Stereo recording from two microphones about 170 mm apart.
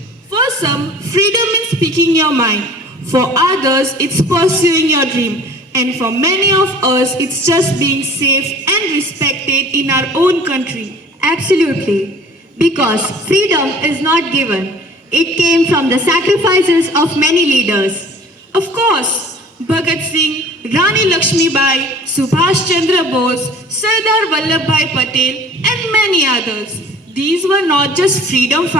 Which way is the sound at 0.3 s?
25° right (ahead or behind).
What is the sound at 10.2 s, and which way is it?
A woman's voice, 10° right (ahead or behind).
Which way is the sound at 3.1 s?
20° right (ahead or behind).